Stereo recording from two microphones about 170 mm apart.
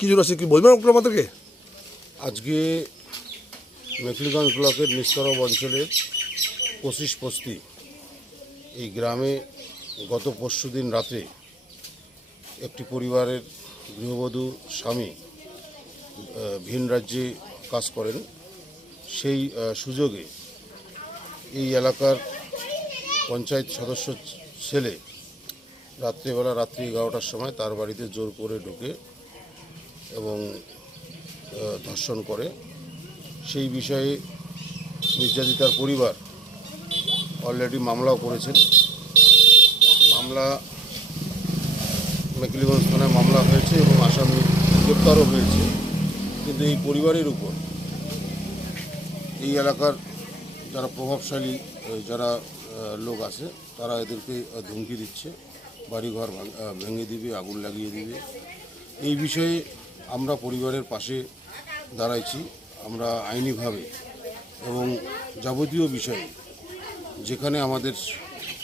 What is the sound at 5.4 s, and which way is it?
Speech, 15° left (ahead or behind).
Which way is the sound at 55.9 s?
10° left (ahead or behind).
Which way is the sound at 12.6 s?
Centre (ahead or behind).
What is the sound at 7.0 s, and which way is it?
Speech, 5° left (ahead or behind).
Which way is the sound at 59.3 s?
10° left (ahead or behind).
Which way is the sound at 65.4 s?
10° left (ahead or behind).